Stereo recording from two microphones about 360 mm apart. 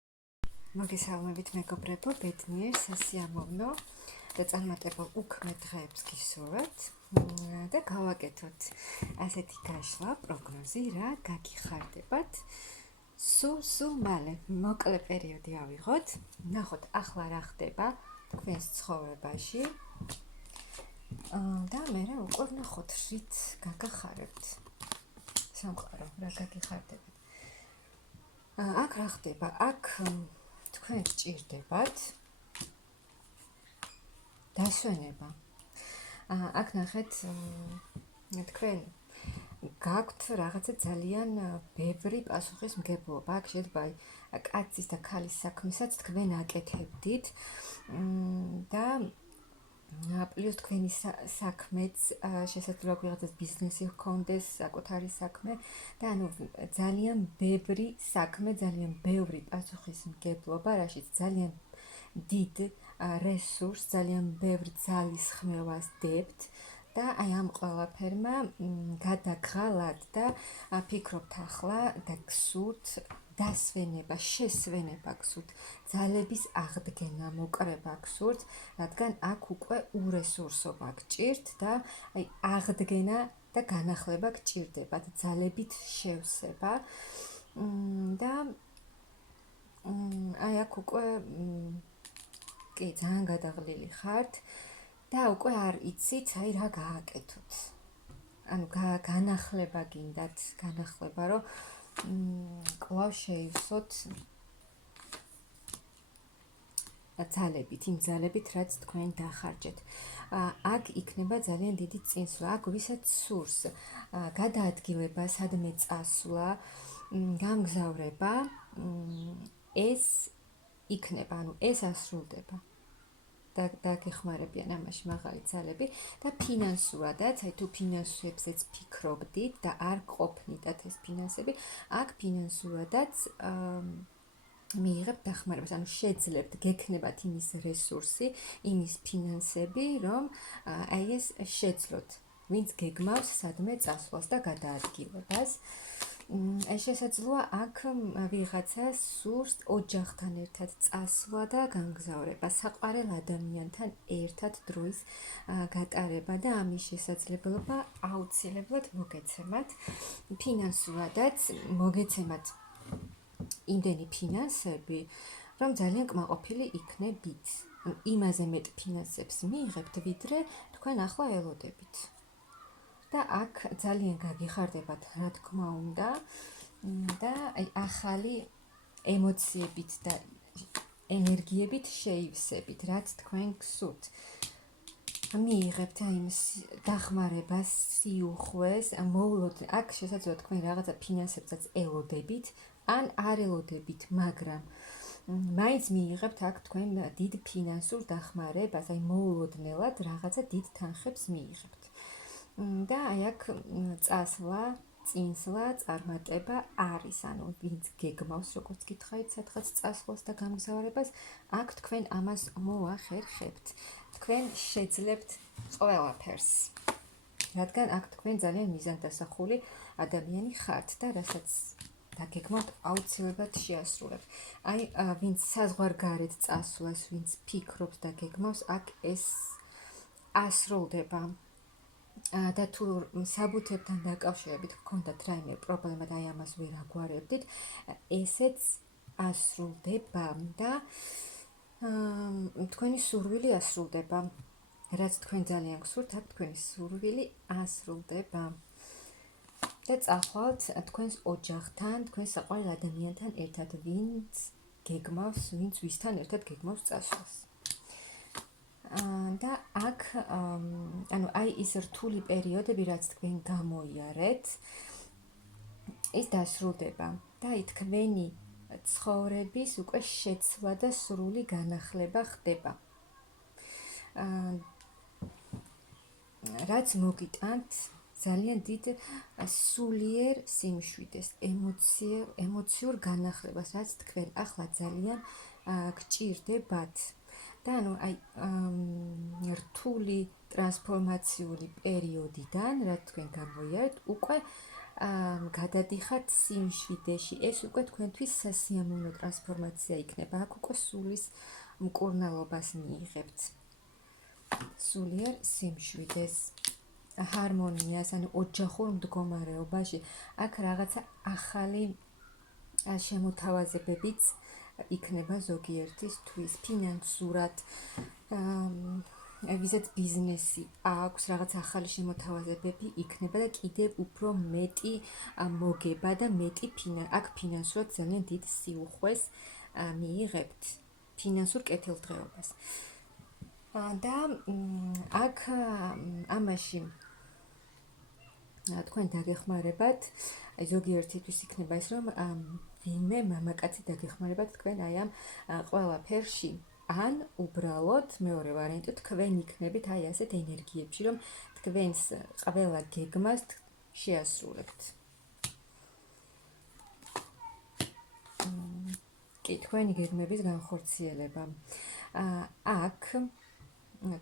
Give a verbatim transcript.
მოგესალმებით მეგობრებო, ბედნიერ, სასიამოვნო და წარმატებულ უქმე დღეებს გისურვებთ და გავაკეთოთ ასეთი გაშლა, პროგნოზი, რა გაგიხარდებათ სულ სულ მალე მოკლე პერიოდი ავიღოთ, ნახოთ ახლა რა ხდება თქვენს ცხოვრებაში და მერე უკვე ნახოთ რით გაგახარებთ სამყარო, რა გაგიხარდებათ. აქ რა ხდება, აქ თქვენ გჭირდებათ დასვენება. აქ ნახეთ თქვენ გაქვთ რაღაცა ძალიან ბევრი პასუხისმგებლობა. აქ შეიძლება კაცის და ქალის საქმესაც თქვენ აკეთებდით და პლუს თქვენი საქმეც შესაძლოა ვიღაცას ბიზნესი ჰქონდეს, საკუთარი საქმე და ანუ ძალიან ბევრი საქმე, ძალიან ბევრი პასუხისმგებლობა, რაშიც ძალიან დიდ რესურს, ძალიან ბევრ ძალის ხმევას დებთ და აი ამ ყველაფერმა გადაგღალათ და ფიქრობთ ახლა და გსურთ დასვენება, შესვენება გსურთ, ძალების აღდგენა, მოკრება გსურთ, რადგან აქ უკვე ურესურსობა გჭირთ და აი აღდგენა და განახლება გჭირდებათ, ძალებით შევსება და აი აქ უკვე კი ძალიან გადაღლილი ხართ და უკვე არ იცით აი რა გააკეთოთ. ანუ განახლება გინდათ, განახლება, რომ კვლავ შეივსოთ ძალებით, იმ ძალებით, რაც თქვენ დახარჯეთ. აქ იქნება ძალიან დიდი წინსვლა, აქ ვისაც სურს გადაადგილება, სადმე წასვლა, გამგზავრება, ეს იქნება, ანუ ეს ასრულდება. და დაგეხმარებიან ამაში მაღალი ძალები და ფინანსურადაც, აი თუ ფინანსებზეც ფიქრობდით და არ ყოფნიდათ ეს ფინანსები, აქ ფინანსურადაც მიიღებთ დახმარებას, ანუ შეძლებთ, გექნებათ იმის რესურსი, იმის ფინანსები, რომ აი ეს შეძლოთ, ვინც გეგმავს სადმე წასვლას და გადაადგილებას. ეს შესაძლოა აქ ვიღაცას სურს ოჯახთან ერთად წასვლა და გამგზავრება, საყვარელ ადამიანთან ერთად დროის გატარება და ამის შესაძლებლობა აუცილებლად მოგეცემათ. ფინანსურადაც მოგეცემათ იმდენი ფინანსები, რომ ძალიან კმაყოფილი იქნებით. იმაზე მეტ ფინანსებს მიიღებთ, ვიდრე თქვენ ახლა ელოდებით. და აქ ძალიან გაგიხარდებათ, რა თქმა უნდა, და ახალი ემოციებით და ენერგიებით შეივსებით, რაც თქვენ გსურთ. მიიღებთ აი დახმარებას, სიუხვეს, მოულოთ, აქ შესაძლოა თქვენ რაღაცა ფინანსებსაც ელოდებით, ან არ ელოდებით, მაგრამ მაინც მიიღებთ აქ თქვენ დიდ ფინანსურ დახმარებას, აი მოულოდნელად რაღაცა დიდ თანხებს მიიღებთ. და აი აქ წასვლა, წინსვლა, წარმატება არის, ანუ ვინც გეგმავს, როგორც გითხარით, სადღაც წასვლას და გამგზავრებას, აქ თქვენ ამას მოახერხებთ. თქვენ შეძლებთ ყველაფერს. რადგან აქ თქვენ ძალიან მიზანდასახული ადამიანი ხართ და რასაც დაგეგმავთ, აუცილებლად შეასრულებთ. აი, ვინც საზღვარგარეთ წასვლას, ვინც ფიქრობს და გეგმავს, აქ ეს ასრულდება. და თუ საბუთებთან დაკავშირებით გქონდათ რაიმე პრობლემა და აი ამას ვერ აგვარებდით, ესეც ასრულდება და თქვენი სურვილი ასრულდება. რაც თქვენ ძალიან გსურთ, აქ თქვენი სურვილი ასრულდება. და წახვალთ თქვენს ოჯახთან, თქვენს საყვარელ ადამიანთან ერთად, ვინც გეგმავს, ვინც ვისთან ერთად გეგმავს წასვლას. და აქ ანუ აი ის რთული პერიოდები, რაც თქვენ გამოიარეთ, ის დასრულდება და აი თქვენი ცხოვრების უკვე შეცვლა და სრული განახლება ხდება. რაც მოგიტანთ ძალიან დიდ სულიერ სიმშვიდეს, ემოციურ განახლებას, რაც თქვენ ახლა ძალიან გჭირდებათ. და ანუ აი რთული ტრანსფორმაციული პერიოდიდან, რაც თქვენ გამოიარეთ, უკვე გადადიხართ სიმშვიდეში. ეს უკვე თქვენთვის სასიამოვნო ტრანსფორმაცია იქნება. აქ უკვე სულის მკურნალობას მიიღებთ. სულიერ სიმშვიდეს, ჰარმონიას, ანუ ოჯახურ მდგომარეობაში. აქ რაღაცა ახალი შემოთავაზებებიც იქნება ზოგიერთისთვის, ფინანსურად, ვიზეთ ბიზნესი აქვს, რაღაც ახალი შემოთავაზებები იქნება და კიდევ უფრო მეტი მოგება და მეტი აქ ფინანსურად ძალიან დიდ სიუხვეს მიიღებთ, ფინანსურ კეთილდღეობას. და აქ ამაში თქვენ დაგეხმარებათ, აი ზოგიერთისთვის იქნება ის, რომ ვინმე მამაკაცი დაგეხმარებათ თქვენ აი ამ ყველაფერში. ან უბრალოდ მეორე ვარიანტი, თქვენ იქნებით აი ასეთ ენერგიებში, რომ თქვენს ყველა გეგმას შეასრულებთ. კი, თქვენი გეგმების განხორციელება. აქ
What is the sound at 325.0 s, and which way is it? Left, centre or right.
Speech, centre.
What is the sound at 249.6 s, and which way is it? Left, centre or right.
Shuffling cards, centre.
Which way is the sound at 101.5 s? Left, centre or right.
Centre.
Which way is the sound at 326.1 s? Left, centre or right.
Left.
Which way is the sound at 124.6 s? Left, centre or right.
Centre.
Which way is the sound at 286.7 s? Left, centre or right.
Centre.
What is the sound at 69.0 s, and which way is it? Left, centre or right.
Speech, centre.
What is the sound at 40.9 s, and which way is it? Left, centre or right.
Speech, left.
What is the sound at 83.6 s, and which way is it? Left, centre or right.
Speech, centre.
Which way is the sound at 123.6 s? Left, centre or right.
Centre.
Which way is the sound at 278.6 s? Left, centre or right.
Centre.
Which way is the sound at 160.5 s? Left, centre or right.
Centre.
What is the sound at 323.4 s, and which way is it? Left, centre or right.
Speech, centre.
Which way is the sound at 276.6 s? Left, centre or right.
Centre.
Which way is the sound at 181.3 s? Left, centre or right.
Left.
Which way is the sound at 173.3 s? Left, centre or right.
Centre.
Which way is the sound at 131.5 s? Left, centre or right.
Centre.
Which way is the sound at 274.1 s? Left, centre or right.
Left.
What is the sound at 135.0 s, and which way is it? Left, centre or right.
Speech, centre.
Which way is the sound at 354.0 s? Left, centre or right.
Left.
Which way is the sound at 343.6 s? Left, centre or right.
Left.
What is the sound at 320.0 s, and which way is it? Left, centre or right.
Speech, centre.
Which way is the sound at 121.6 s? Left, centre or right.
Centre.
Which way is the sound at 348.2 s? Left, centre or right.
Left.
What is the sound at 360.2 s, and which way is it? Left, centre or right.
Speech, left.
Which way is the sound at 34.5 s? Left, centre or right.
Centre.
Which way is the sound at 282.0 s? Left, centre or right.
Left.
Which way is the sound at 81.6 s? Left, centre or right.
Left.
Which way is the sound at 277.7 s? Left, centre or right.
Centre.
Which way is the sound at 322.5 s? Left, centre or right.
Left.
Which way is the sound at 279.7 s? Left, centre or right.
Left.